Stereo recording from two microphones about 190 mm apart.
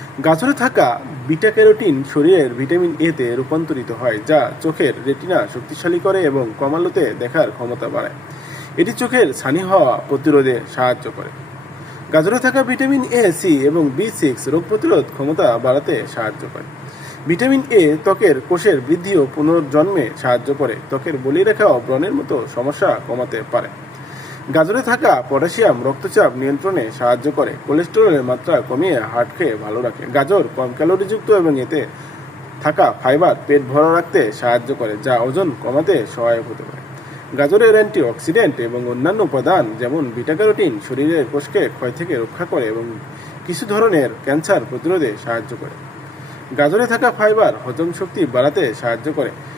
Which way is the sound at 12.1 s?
20° right (ahead or behind).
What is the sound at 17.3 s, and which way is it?
Speech, 20° right (ahead or behind).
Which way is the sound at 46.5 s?
20° right (ahead or behind).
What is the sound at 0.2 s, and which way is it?
Speech, 20° right (ahead or behind).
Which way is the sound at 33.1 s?
20° right (ahead or behind).